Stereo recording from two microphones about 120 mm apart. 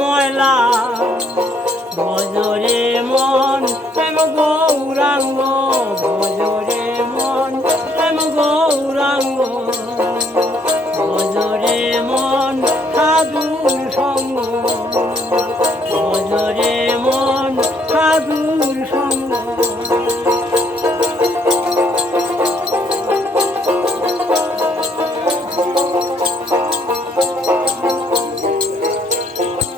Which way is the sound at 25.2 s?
40° right (ahead or behind).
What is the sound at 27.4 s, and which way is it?
Music, 10° right (ahead or behind).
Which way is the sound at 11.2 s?
5° right (ahead or behind).